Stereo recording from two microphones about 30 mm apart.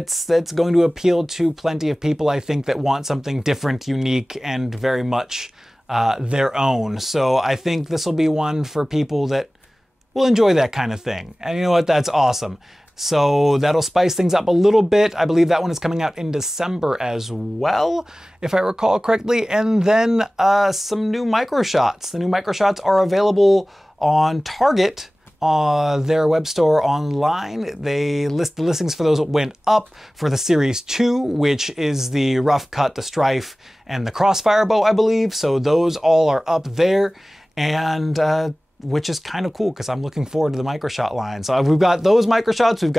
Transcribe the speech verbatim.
It's, it's going to appeal to plenty of people, I think, that want something different, unique, and very much uh, their own. So I think this will be one for people that will enjoy that kind of thing. And you know what? That's awesome. So that'll spice things up a little bit. I believe that one is coming out in December as well, if I recall correctly. And then uh, some new microshots. The new microshots are available on Target, uh, their web store online. They list the listings for those went up for the Series two, which is the Rough Cut, the Strife, and the Crossfire bow, I believe. So those all are up there. And uh, which is kind of cool because I'm looking forward to the microshot line. So we've got those microshots. We've got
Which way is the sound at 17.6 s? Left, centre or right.
Centre.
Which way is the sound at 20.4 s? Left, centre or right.
Centre.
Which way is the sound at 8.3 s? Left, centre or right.
Centre.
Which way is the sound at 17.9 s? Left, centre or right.
Centre.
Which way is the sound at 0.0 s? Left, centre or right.
Centre.